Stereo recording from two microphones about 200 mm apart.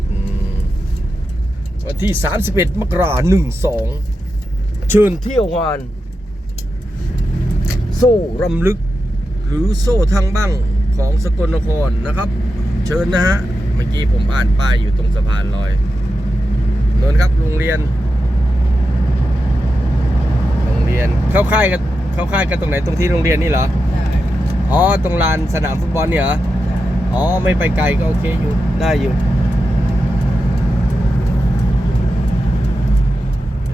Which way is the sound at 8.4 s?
5° right (ahead or behind).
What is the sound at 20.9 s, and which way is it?
Speech, 10° right (ahead or behind).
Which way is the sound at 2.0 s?
10° right (ahead or behind).